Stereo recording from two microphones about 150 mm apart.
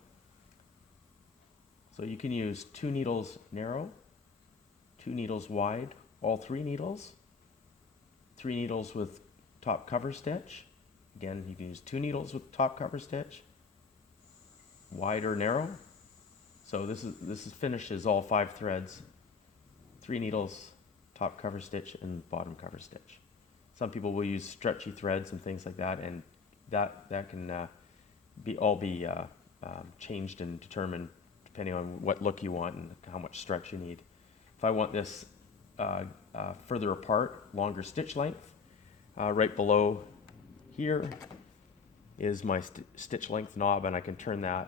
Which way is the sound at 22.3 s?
50° left (ahead or behind).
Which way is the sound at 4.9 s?
50° left (ahead or behind).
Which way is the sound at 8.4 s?
55° left (ahead or behind).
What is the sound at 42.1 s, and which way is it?
Speech, 60° left (ahead or behind).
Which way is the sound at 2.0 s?
50° left (ahead or behind).